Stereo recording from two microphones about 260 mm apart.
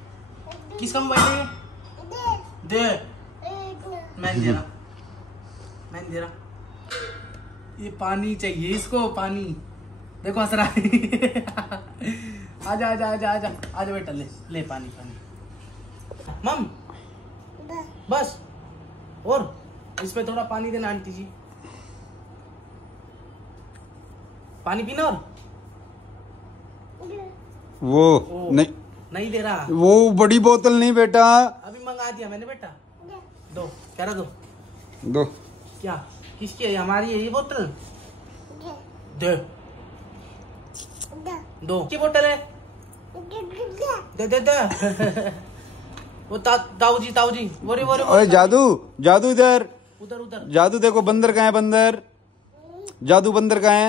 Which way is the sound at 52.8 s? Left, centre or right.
Centre.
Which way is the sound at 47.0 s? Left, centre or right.
Centre.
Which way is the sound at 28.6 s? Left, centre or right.
Right.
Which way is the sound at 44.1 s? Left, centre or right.
Right.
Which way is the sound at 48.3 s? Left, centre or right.
Centre.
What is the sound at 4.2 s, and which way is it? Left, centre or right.
Speech, centre.